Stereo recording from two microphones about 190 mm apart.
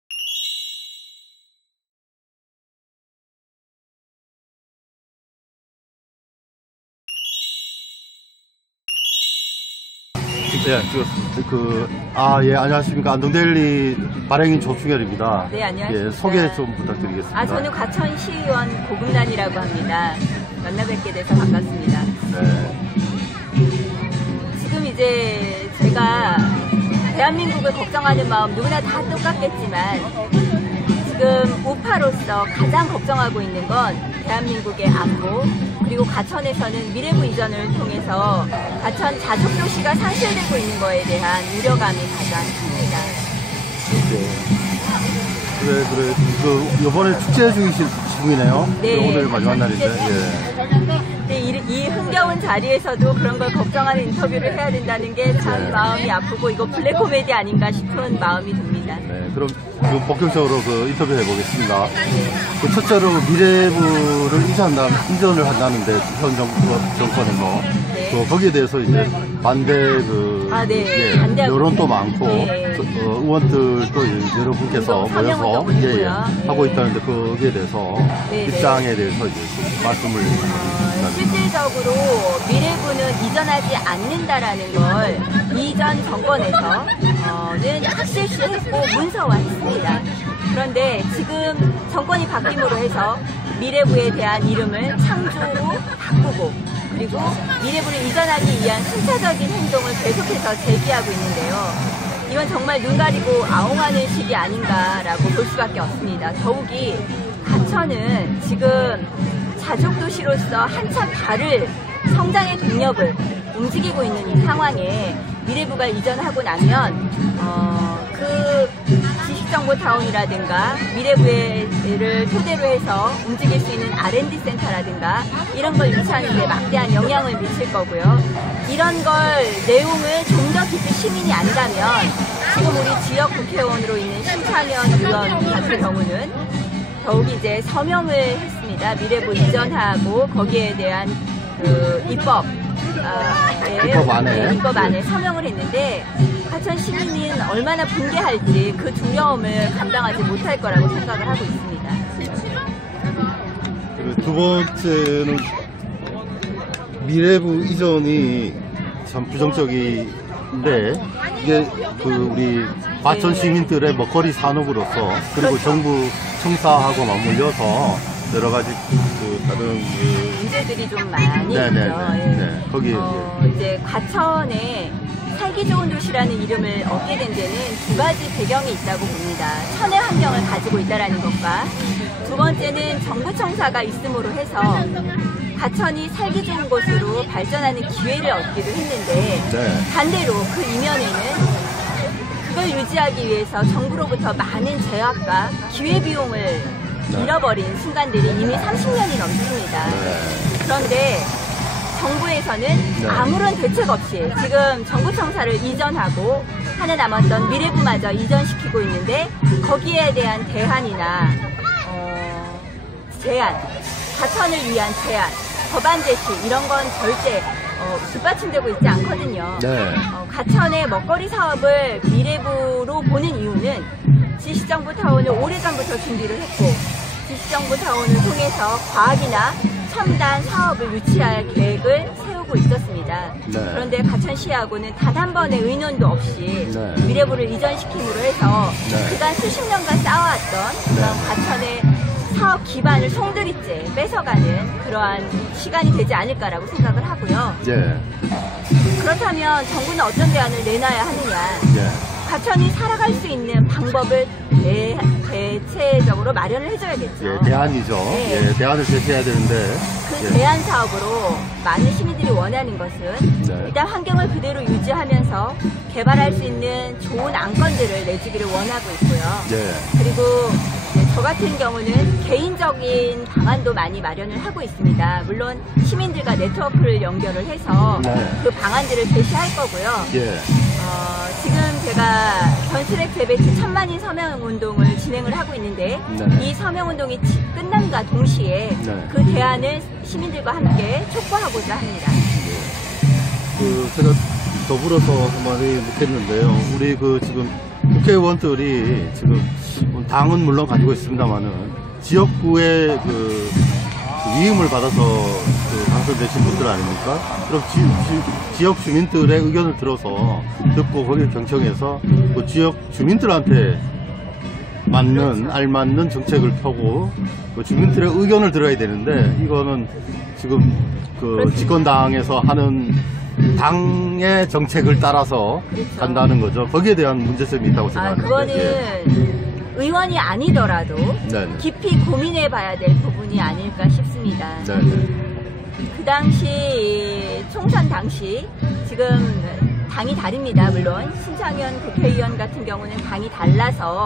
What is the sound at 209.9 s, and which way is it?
Speech, 5° right (ahead or behind).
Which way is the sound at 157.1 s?
15° right (ahead or behind).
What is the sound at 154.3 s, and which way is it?
A man's voice, 15° right (ahead or behind).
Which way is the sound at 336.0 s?
5° right (ahead or behind).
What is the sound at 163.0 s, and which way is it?
Speech, 10° right (ahead or behind).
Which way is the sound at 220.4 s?
5° right (ahead or behind).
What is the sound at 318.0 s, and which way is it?
Speech, 15° right (ahead or behind).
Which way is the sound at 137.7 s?
5° right (ahead or behind).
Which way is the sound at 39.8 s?
5° right (ahead or behind).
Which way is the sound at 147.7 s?
5° right (ahead or behind).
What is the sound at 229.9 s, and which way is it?
Music, 5° right (ahead or behind).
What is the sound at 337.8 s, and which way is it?
A woman's voice, 5° right (ahead or behind).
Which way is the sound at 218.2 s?
5° right (ahead or behind).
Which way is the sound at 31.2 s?
5° right (ahead or behind).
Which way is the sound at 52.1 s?
5° right (ahead or behind).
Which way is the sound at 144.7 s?
5° right (ahead or behind).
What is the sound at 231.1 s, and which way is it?
Speech, 5° right (ahead or behind).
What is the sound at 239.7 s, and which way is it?
Speech, 5° right (ahead or behind).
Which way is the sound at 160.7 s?
10° right (ahead or behind).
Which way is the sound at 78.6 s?
15° right (ahead or behind).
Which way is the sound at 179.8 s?
5° right (ahead or behind).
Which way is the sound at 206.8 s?
5° right (ahead or behind).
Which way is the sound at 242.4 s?
Centre (ahead or behind).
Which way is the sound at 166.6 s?
10° right (ahead or behind).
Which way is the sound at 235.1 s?
Centre (ahead or behind).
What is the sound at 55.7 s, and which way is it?
Speech, 5° right (ahead or behind).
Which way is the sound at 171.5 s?
15° right (ahead or behind).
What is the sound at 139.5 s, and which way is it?
Speech, 5° right (ahead or behind).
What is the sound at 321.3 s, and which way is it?
A woman's voice, 10° right (ahead or behind).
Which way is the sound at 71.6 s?
15° right (ahead or behind).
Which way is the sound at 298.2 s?
15° right (ahead or behind).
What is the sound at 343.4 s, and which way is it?
A woman's voice, 5° right (ahead or behind).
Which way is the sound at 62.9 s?
15° right (ahead or behind).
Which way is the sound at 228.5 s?
5° right (ahead or behind).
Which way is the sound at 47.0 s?
20° right (ahead or behind).